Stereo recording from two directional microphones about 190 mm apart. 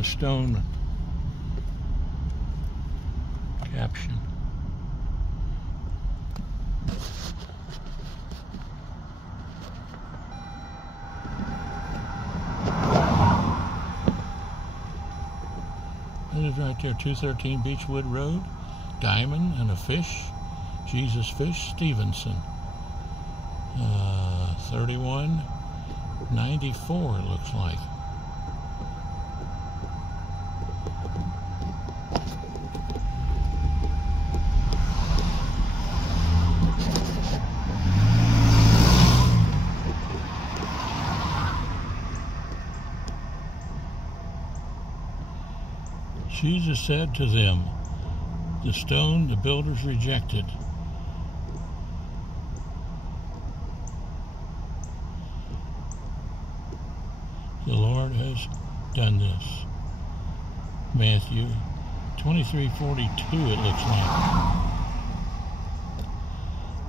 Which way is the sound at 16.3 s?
30° left (ahead or behind).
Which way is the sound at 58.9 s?
40° left (ahead or behind).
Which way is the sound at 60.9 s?
40° left (ahead or behind).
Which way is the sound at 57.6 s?
40° left (ahead or behind).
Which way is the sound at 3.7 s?
5° left (ahead or behind).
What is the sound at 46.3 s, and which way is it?
Speech, 40° left (ahead or behind).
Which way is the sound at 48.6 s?
40° left (ahead or behind).